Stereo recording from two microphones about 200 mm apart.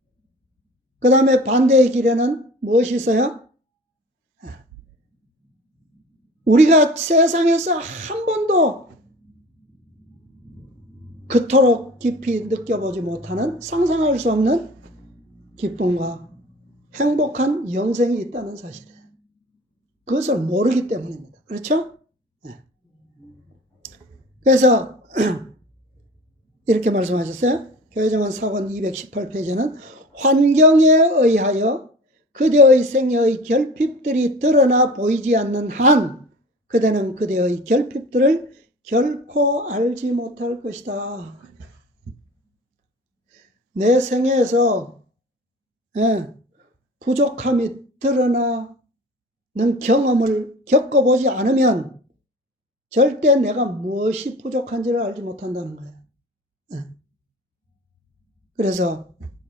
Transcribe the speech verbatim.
그 다음에 반대의 길에는 무엇이 있어요? 우리가 세상에서 한 번도 그토록 깊이 느껴보지 못하는, 상상할 수 없는 기쁨과 행복한 영생이 있다는 사실이에요. 그것을 모르기 때문입니다. 그렇죠? 네. 그래서 이렇게 말씀하셨어요. 교회정원 사권 이백십팔 페이지는 환경에 의하여 그대의 생애의 결핍들이 드러나 보이지 않는 한 그대는 그대의 결핍들을 결코 알지 못할 것이다. 내 생애에서 예, 부족함이 드러나는 경험을 겪어보지 않으면 절대 내가 무엇이 부족한지를 알지 못한다는 거예요. 예. 그래서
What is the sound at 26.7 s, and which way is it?
A woman's voice, 35° right (ahead or behind).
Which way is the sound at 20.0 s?
35° right (ahead or behind).